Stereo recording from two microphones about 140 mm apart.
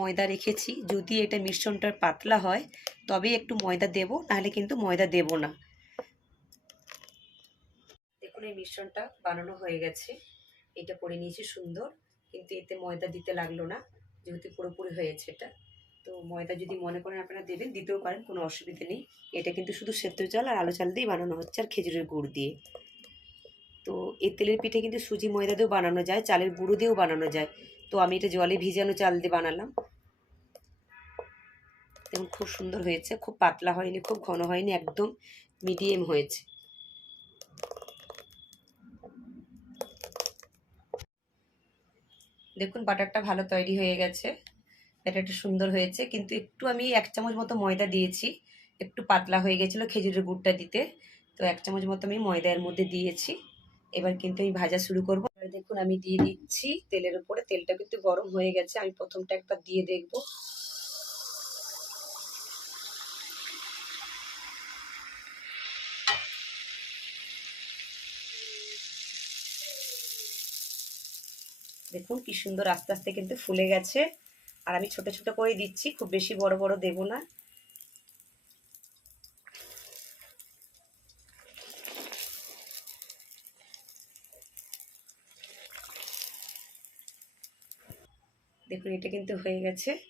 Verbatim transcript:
ময়দা রেখেছি। যদি এটা মিশ্রণটা পাতলা হয় তবে একটু ময়দা দেব, নাহলে কিন্তু ময়দা দেব না। দেখুন এই মিশ্রণটা বানানো হয়ে গেছে, এটা করে নিয়েছি সুন্দর, কিন্তু এতে ময়দা দিতে লাগলো না যেহেতু পুরোপুরি হয়েছে এটা। তো ময়দা যদি মনে করেন আপনারা দেবেন, দিতেও পারেন, কোনো অসুবিধা নেই। এটা কিন্তু শুধু সেদ্ধ চাল আর আলু চাল দিয়েই বানানো হচ্ছে, আর খেজুরের গুড় দিয়ে। তো এই তেলের পিঠে কিন্তু সুজি ময়দা দিয়েও বানানো যায়, চালের গুঁড়ো দিয়েও বানানো যায়। তো আমি এটা জলে ভিজানো চাল দিয়ে বানালাম। এবং খুব সুন্দর হয়েছে, খুব পাতলা হয়নি, খুব ঘন হয়নি, একদম মিডিয়াম হয়েছে। দেখুন বাটারটা ভালো তৈরি হয়ে গেছে, ব্যাটারটা সুন্দর হয়েছে। কিন্তু একটু আমি এক চামচ মতো ময়দা দিয়েছি, একটু পাতলা হয়ে গেছিলো খেজুরের গুড়টা দিতে। তো এক চামচ মতো আমি ময়দা এর মধ্যে দিয়েছি। এবার কিন্তু আমি ভাজা শুরু করবো। দেখুন আমি দিয়ে দিচ্ছি তেলের উপরে, তেলটা কিন্তু গরম হয়ে গেছে। আমি প্রথমটা একবার দিয়ে দেখব। দেখুন কি সুন্দর আস্তে আস্তে কিন্তু ফুলে গেছে। আর আমি ছোট ছোট করে দিচ্ছি, খুব বেশি বড় বড় দেব না। দেখুন এটা কিন্তু হয়ে গেছে।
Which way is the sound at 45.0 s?
10° left (ahead or behind).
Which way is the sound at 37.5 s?
20° right (ahead or behind).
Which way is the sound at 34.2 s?
5° left (ahead or behind).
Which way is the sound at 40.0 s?
20° right (ahead or behind).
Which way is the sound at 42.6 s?
10° left (ahead or behind).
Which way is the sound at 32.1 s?
20° right (ahead or behind).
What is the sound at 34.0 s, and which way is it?
Speech, 20° right (ahead or behind).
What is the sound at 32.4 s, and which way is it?
Speech, 5° left (ahead or behind).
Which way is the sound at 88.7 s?
15° right (ahead or behind).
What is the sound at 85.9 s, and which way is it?
Water, 50° right (ahead or behind).